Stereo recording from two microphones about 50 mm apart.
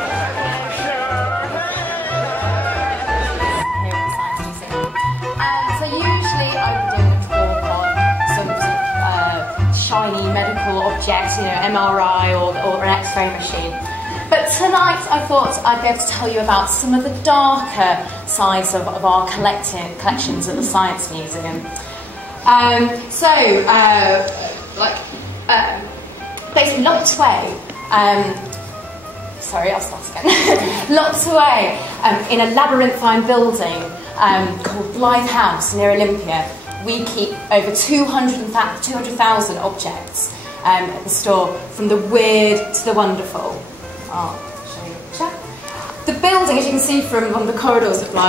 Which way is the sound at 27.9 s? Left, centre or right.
Left.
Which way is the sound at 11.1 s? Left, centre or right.
Left.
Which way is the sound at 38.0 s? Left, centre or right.
Left.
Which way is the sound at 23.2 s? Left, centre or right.
Right.